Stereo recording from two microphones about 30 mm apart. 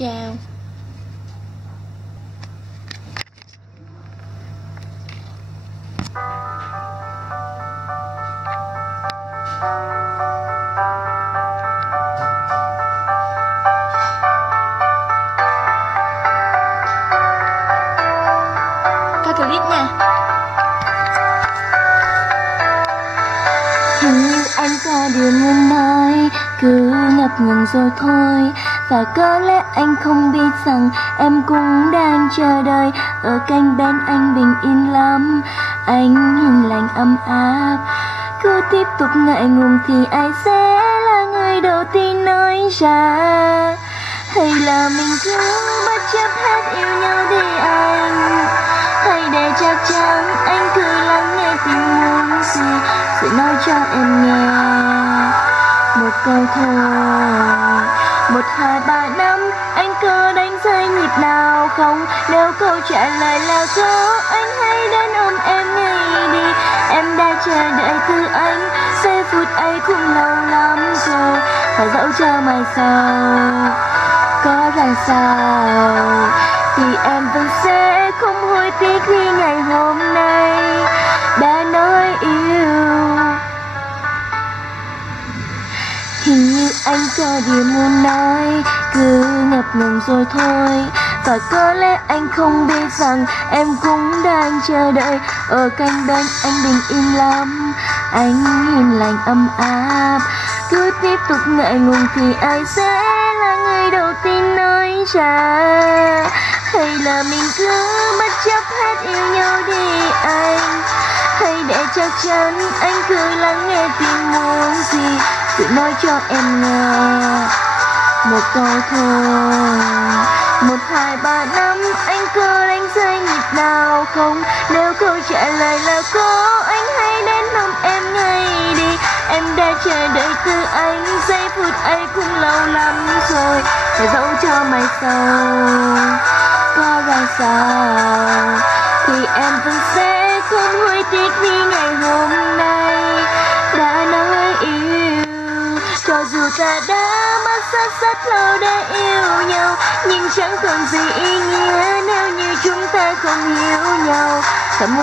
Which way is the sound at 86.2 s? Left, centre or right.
Centre.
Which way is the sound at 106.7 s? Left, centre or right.
Centre.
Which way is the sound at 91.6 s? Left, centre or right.
Centre.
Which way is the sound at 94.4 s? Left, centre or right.
Centre.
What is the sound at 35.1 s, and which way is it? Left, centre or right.
Speech, left.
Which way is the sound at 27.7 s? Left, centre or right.
Left.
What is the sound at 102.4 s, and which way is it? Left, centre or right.
Female singing, centre.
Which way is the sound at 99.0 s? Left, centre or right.
Centre.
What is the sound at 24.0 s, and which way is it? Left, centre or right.
Music, centre.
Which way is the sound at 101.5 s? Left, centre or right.
Centre.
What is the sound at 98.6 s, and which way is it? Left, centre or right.
Speech, centre.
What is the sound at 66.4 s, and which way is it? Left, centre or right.
Music, centre.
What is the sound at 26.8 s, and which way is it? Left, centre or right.
Speech, left.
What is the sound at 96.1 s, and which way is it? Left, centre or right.
Music, centre.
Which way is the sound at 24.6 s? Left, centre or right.
Centre.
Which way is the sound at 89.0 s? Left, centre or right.
Centre.